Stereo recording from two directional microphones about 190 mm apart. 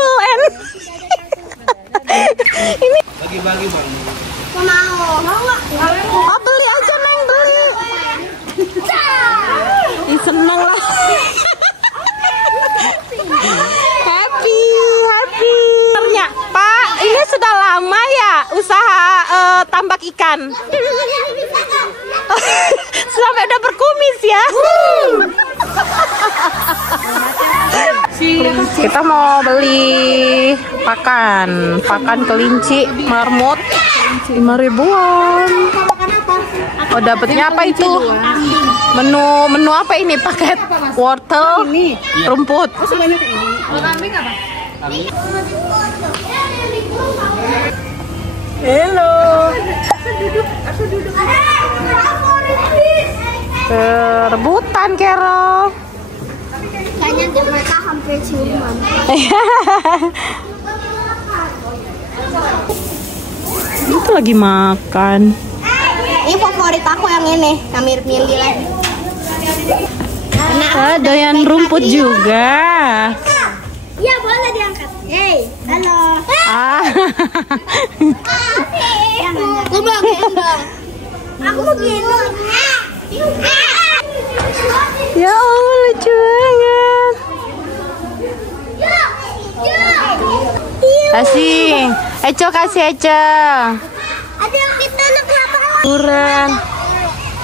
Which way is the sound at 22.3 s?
Centre (ahead or behind).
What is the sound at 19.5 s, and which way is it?
Speech, centre (ahead or behind).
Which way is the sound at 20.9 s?
20° left (ahead or behind).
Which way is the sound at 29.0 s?
5° right (ahead or behind).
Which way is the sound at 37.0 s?
5° right (ahead or behind).